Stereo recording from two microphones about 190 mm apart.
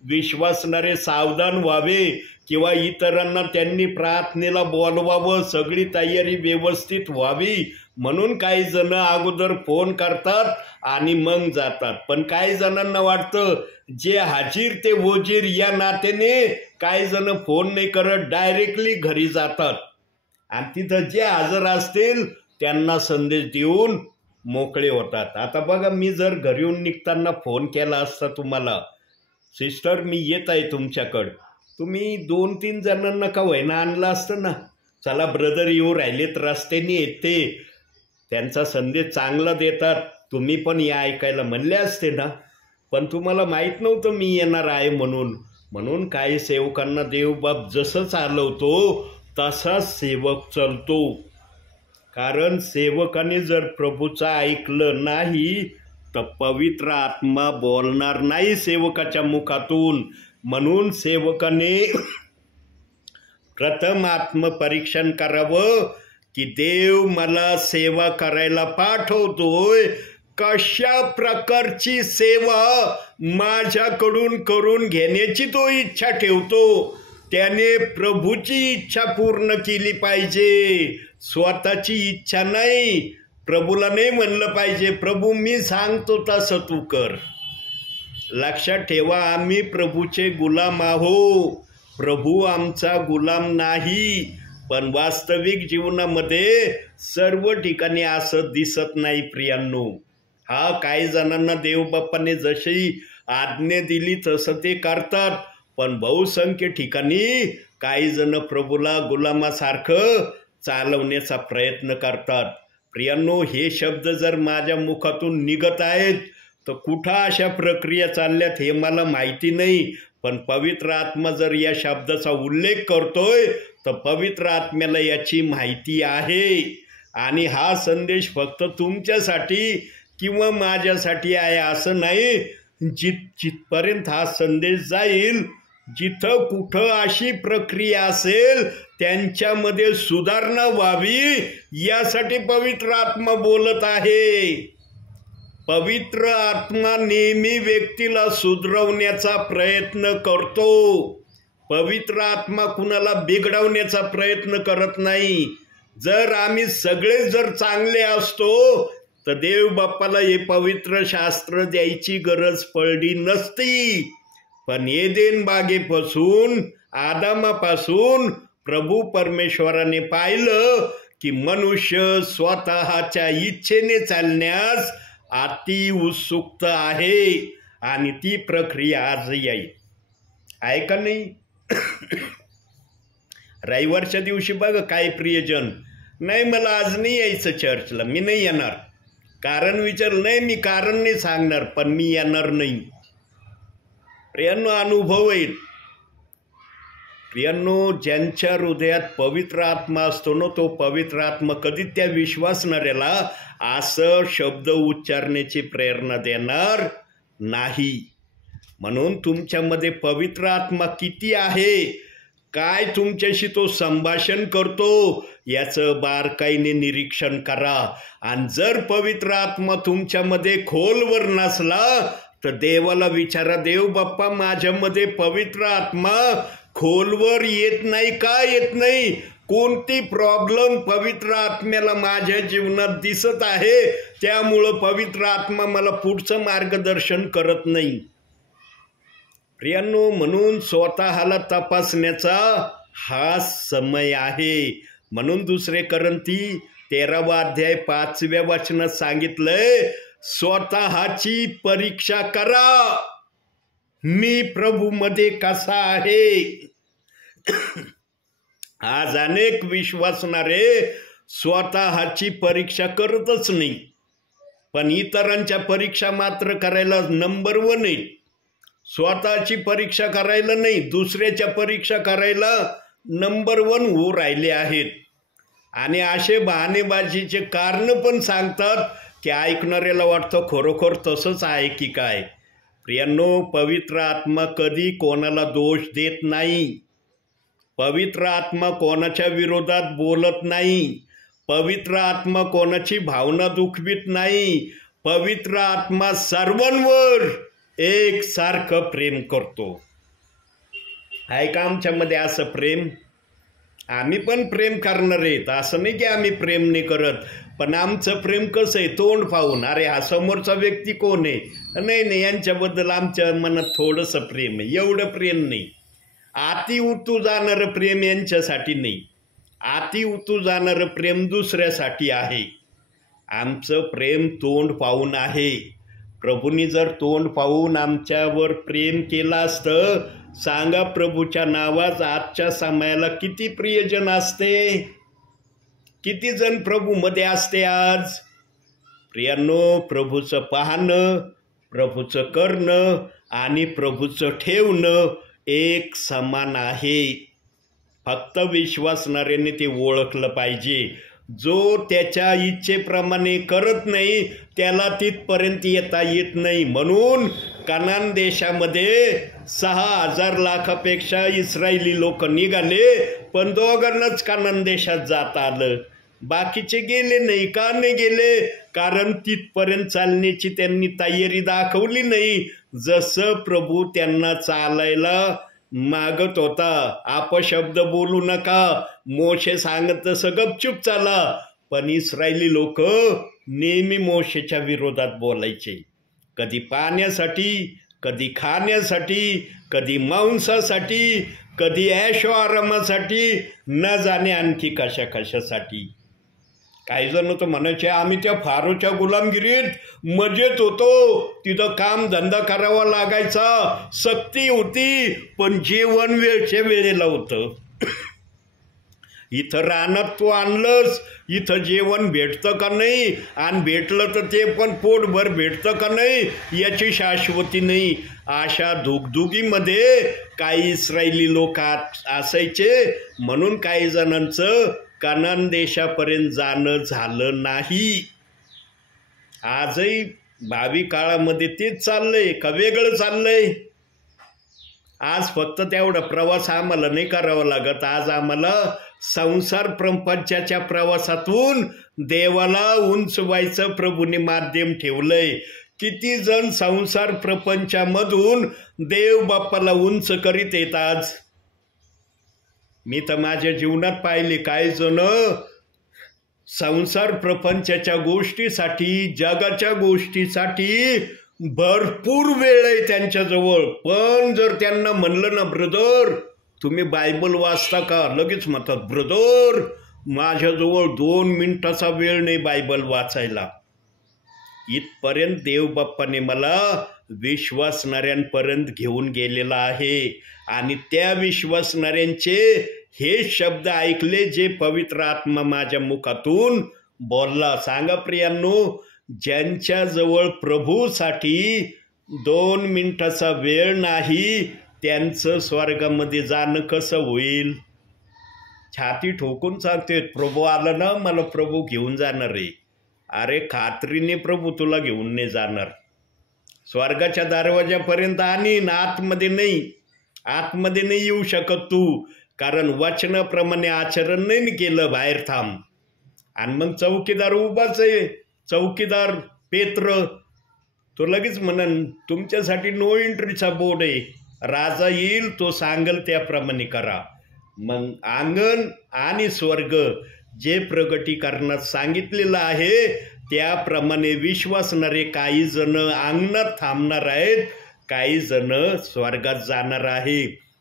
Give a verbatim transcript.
विश्वासणारे सावधान व्हावे किंवा इतरांना त्यांनी प्रार्थनेला बोलवावं, सगळी तयारी व्यवस्थित व्हावी म्हणून काही जण अगोदर फोन करतात आणि मग जातात। पण काही जणांना वाटतं जे हाजीर ते वजीर या नात्याने काही जण फोन नाही करत, डायरेक्टली घरी जातात आणि तिथं जे हजर असतील त्यांना संदेश देऊन मोकळे होतात। आता बघा, मी जर घरीहून निघताना फोन केला असता तुम्हाला, सिस्टर मी येत आहे तुमच्याकडं, तुम्ही दोन तीन जणांना का होईना आणलं असतं ना, चला ब्रदर येऊ राहिलेत रस्त्याने येते, त्यांचा संदेश चांगला देतात, तुम्ही पण या ऐकायला म्हणले असते ना। पण तुम्हाला माहीत नव्हतं मी येणार आहे म्हणून म्हणून काही सेवकांना देवबाप जसं चालवतो तसाच सेवक चालतो। कारण सेवकाने जर प्रभूचं ऐकलं नाही तर पवित्र आत्मा बोलणार नाही सेवकाच्या मुखातून। म्हणून सेवकाने प्रथम आत्मपरीक्षण करावं की देव मला सेवा करायला पाठवतोय, कशा प्रकारची सेवा माझ्याकडून करून घेण्याची तो इच्छा ठेवतो, त्याने प्रभूची इच्छा पूर्ण केली पाहिजे, स्वतःची इच्छा नाही। प्रभूला नाही म्हणलं पाहिजे प्रभू मी सांगतो तसं तू कर। लक्षात ठेवा, आम्ही प्रभूचे गुलाम आहो, प्रभू आमचा गुलाम नाही। पण वास्तविक जीवनामध्ये सर्व ठिकाणी असं दिसत नाही प्रियांनो। हा, काही जणांना देवबापाने जशी आज्ञा दिली तसं ते करतात, पण बहुसंख्य ठिकाणी काही जण प्रभूला गुलामासारखं चालवण्याचा प्रयत्न करतात। प्रियांनो, हे शब्द जर माझ्या मुखातून निघत आहेत तर कुठं अशा प्रक्रिया चालल्यात हे मला माहिती नाही, पण पवित्र आत्मा जर या शब्दाचा उल्लेख करतोय तर पवित्र आत्म्याला याची माहिती आहे आणि हा संदेश फक्त तुमच्यासाठी किंवा माझ्यासाठी आहे असं नाही। जित जिथपर्यंत हा संदेश जाईल, जिथं कुठं अशी प्रक्रिया असेल त्यांच्यामध्ये सुधारणा व्हावी यासाठी पवित्र आत्मा बोलत आहे। पवित्र आत्मा नेहमी व्यक्तीला सुधरवण्याचा प्रयत्न करतो। पवित्र आत्मा कुणाला बिघडवण्याचा प्रयत्न करत नाही। जर आम्ही सगळे जर चांगले असतो तर देव बाप्पाला हे पवित्र शास्त्र द्यायची गरज पडली नसती। पण एदेन बागेपासून आदामापासून प्रभू परमेश्वराने पाहिलं की मनुष्य स्वतःच्या इच्छेने चालण्यास अति उत्सुक आहे आणि ती प्रक्रिया आजही आहे, आहे का नाही? रविवारच्या दिवशी बघा काही प्रियजन, नाही मला आज नाही यायचं चर्चला, मी नाही येणार, कारण विचारलं नाही, मी कारण नाही सांगणार पण मी येणार नाही। प्रियांनो, अनुभव आहेत प्रियांनो, ज्यांच्या हृदयात पवित्र आत्मा असतो ना, तो पवित्र आत्मा कधी त्या विश्वासणाऱ्याला असं शब्द उच्चारण्याची प्रेरणा देणार नाही। म्हणून तुमच्यामध्ये पवित्र आत्मा किती आहे, काय तुमच्याशी तो संभाषण करतो याचं बारकाईने निरीक्षण करा। आणि जर पवित्र आत्मा तुमच्यामध्ये खोलवर नसला तर देवाला विचारा, देव बाप्पा माझ्यामध्ये पवित्र आत्मा खोलवर येत नाही का येत नाही, कोणती प्रॉब्लेम पवित्र आत्म्याला माझ्या जीवनात दिसत आहे त्यामुळं पवित्र आत्मा मला पुढचं मार्गदर्शन करत नाही। प्रियांनो, म्हणून स्वतःला तपासण्याचा हा समय आहे। म्हणून दुसरे करंती तेरावा अध्याय पाचव्या वचनात सांगितलंय, स्वतःची परीक्षा करा, मी प्रभू मध्ये कसा आहे। आज अनेक विश्वासणारे स्वतःची परीक्षा करतच नाही, पण इतरांच्या परीक्षा मात्र करायला नंबर वन आहे। स्वतःची परीक्षा करायला नाही, दुसऱ्याच्या परीक्षा करायला नंबर वन हो राहिले आहेत। आणि असे बहाणेबाजीचे कारण पण सांगतात की ऐकणाऱ्याला वाटतं खरोखर तसंच आहे की काय। प्रियांनो, पवित्र आत्मा कधी कोणाला दोष देत नाही। पवित्र आत्मा कोणाच्या विरोधात बोलत नाही, पवित्र आत्मा कोणाची भावना दुखवित नाही, पवित्र आत्मा सर्वांवर एक सारखं प्रेम करतो। आहे का आमच्यामध्ये असं प्रेम? आम्ही पण प्रेम करणार आहेत, असं नाही की आम्ही प्रेम नाही करत, पण आमचं प्रेम कसं आहे, तोंड पाहून, अरे हा समोरचा व्यक्ती कोण आहे, नाही नाही यांच्याबद्दल आमच्या मनात थोडंसं प्रेम आहे, एवढं प्रेम नाही। आती उतू जाणारं प्रेम यांच्यासाठी नाही, आती उतू जाणारं प्रेम दुसऱ्यासाठी आहे। आमचं प्रेम तोंड पाहून आहे। प्रभूंनी जर तोंड पाहून आमच्यावर प्रेम केलं असतं, सांगा प्रभूच्या नावात आजच्या समयाला किती प्रियजन असते, किती जण प्रभूमध्ये असते आज। प्रियांनो, प्रभूचं पाहणं, प्रभूचं करणं आणि प्रभूचं ठेवणं एक समान आहे। फक्त विश्वासणाऱ्याने ते ओळखलं पाहिजे। जो त्याच्या इच्छेप्रमाणे करत नाही त्याला तिथपर्यंत येता येत नाही। म्हणून कनान देशामध्ये सहा हजार लाखापेक्षा इस्रायली लोक निघाले, पण दोघांनाच कनान देशात जाता आलं, बाकीचे गेले नाही। का नाही गेले? कारण तिथपर्यंत चालण्याची त्यांनी तयारी दाखवली नाही, जसं प्रभू त्यांना चालायला मागत होता। अपशब्द बोलू नका, मोशे सांगत तसं गपचूप चाला, पण इस्रायली लोक नेहमी मोशेच्या विरोधात बोलायचे, कधी पाण्यासाठी, कधी खाण्यासाठी, कधी मांसासाठी, कधी ऐशो आरामासाठी, न जाणे आणखी कशा कशासाठी। काही जण तर म्हणायचे आम्ही त्या फारोच्या गुलामगिरीत मजेत होतो, तिथं काम धंदा करावा लागायचा, सक्ती होती, पण जेवण वेळच्या वेळेला होतं। इथं रानात तू आणलंस, इथं जेवण भेटतं का नाही, आणि भेटलं तर ते पण पोटभर भेटतं का नाही याची शाश्वती नाही। अशा दुगदुगीमध्ये काही इस्रायली लोक असायचे, म्हणून काही जणांचं कनान देशापर्यंत जाणं झालं नाही। आजही भावी काळामध्ये तेच चाललंय का वेगळं चाललंय? आज फक्त तेवढा प्रवास आम्हाला नाही करावा लागत, आज आम्हाला संसार प्रपंचाच्या प्रवासातून देवाला उंचवायचं प्रभूने माध्यम ठेवलंय। किती जण संसार प्रपंचामधून देव बाप्पाला उंच करीत येत आज। मी तर माझ्या जीवनात पाहिले काही जण संसार प्रपंचाच्या गोष्टीसाठी, जगाच्या गोष्टीसाठी भरपूर वेळ आहे त्यांच्याजवळ, पण जर त्यांना म्हणलं ना ब्रदर तुम्ही बायबल वाचता का, लगेच म्हणतात ब्रदर माझ्याजवळ दोन मिनिटाचा वेळ नाही बायबल वाचायला। इथपर्यंत देव बाप्पाने मला विश्वासणाऱ्यांपर्यंत घेऊन गेलेला आहे, आणि त्या विश्वासणाऱ्यांचे हे शब्द ऐकले जे पवित्र आत्मा माझ्या मुखातून बोलला। सांगा प्रियांनो, ज्यांच्याजवळ प्रभूसाठी दोन मिनिटाचा वेळ नाही त्यांचं स्वर्गामध्ये जाणं कसं होईल? छाती ठोकून सांगते प्रभू आला ना मला प्रभू घेऊन जाणार आहे। अरे खात्रीने प्रभू तुला घेऊन नाही जाणार, स्वर्गाच्या दरवाजापर्यंत आणीन, आतमध्ये नाही, आतमध्ये नाही येऊ शकत तू, कारण वचनाप्रमाणे आचरण नाही केलं, बाहेर थांब। आणि मग चौकीदार उभाच आहे, चौकीदार पेत्र, तो लगेच म्हणन तुमच्यासाठी नो एंट्रीचा बोर्ड आहे, राजा येईल तो सांगल त्याप्रमाणे करा। मग अंगण आणि स्वर्ग जे प्रगटीकरणात सांगितलेलं आहे त्याप्रमाणे विश्वासणारे काही जण अंगणात थांबणार आहेत, काही जण स्वर्गात जाणार आहे।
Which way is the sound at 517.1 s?
50° left (ahead or behind).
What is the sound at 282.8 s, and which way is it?
A man's voice, 50° left (ahead or behind).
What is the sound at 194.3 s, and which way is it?
Speech, 45° left (ahead or behind).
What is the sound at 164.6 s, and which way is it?
Mantra, 45° left (ahead or behind).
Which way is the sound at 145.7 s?
45° left (ahead or behind).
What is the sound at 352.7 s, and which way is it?
A man's voice, 40° left (ahead or behind).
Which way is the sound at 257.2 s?
50° left (ahead or behind).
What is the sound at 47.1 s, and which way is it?
Speech, 30° left (ahead or behind).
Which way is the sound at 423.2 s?
50° left (ahead or behind).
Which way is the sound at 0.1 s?
35° left (ahead or behind).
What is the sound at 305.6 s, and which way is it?
A man's voice, 50° left (ahead or behind).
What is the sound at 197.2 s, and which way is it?
Speech, 45° left (ahead or behind).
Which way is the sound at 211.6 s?
45° left (ahead or behind).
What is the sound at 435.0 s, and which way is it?
Speech, 50° left (ahead or behind).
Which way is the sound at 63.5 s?
35° left (ahead or behind).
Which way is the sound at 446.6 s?
50° left (ahead or behind).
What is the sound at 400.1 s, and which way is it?
Speech, 35° left (ahead or behind).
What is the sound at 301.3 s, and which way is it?
A man's voice, 50° left (ahead or behind).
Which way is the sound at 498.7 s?
50° left (ahead or behind).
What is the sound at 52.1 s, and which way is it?
Speech, 40° left (ahead or behind).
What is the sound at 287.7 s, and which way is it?
A man's voice, 45° left (ahead or behind).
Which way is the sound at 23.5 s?
30° left (ahead or behind).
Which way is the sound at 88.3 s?
45° left (ahead or behind).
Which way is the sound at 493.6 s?
40° left (ahead or behind).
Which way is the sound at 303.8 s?
50° left (ahead or behind).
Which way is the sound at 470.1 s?
50° left (ahead or behind).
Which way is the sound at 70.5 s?
50° left (ahead or behind).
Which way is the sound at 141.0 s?
45° left (ahead or behind).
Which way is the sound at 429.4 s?
45° left (ahead or behind).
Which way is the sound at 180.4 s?
50° left (ahead or behind).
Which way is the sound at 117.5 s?
45° left (ahead or behind).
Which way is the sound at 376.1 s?
40° left (ahead or behind).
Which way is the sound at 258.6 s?
50° left (ahead or behind).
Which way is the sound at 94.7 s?
45° left (ahead or behind).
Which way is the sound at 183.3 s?
50° left (ahead or behind).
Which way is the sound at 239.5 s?
45° left (ahead or behind).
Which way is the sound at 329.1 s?
35° left (ahead or behind).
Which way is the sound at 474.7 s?
45° left (ahead or behind).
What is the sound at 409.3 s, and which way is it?
Speech, 45° left (ahead or behind).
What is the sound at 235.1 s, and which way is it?
Speech, 45° left (ahead or behind).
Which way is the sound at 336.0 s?
45° left (ahead or behind).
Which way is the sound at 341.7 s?
50° left (ahead or behind).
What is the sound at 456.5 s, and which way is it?
Speech, 50° left (ahead or behind).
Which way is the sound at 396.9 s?
40° left (ahead or behind).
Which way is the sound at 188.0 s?
50° left (ahead or behind).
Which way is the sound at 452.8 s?
45° left (ahead or behind).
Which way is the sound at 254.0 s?
50° left (ahead or behind).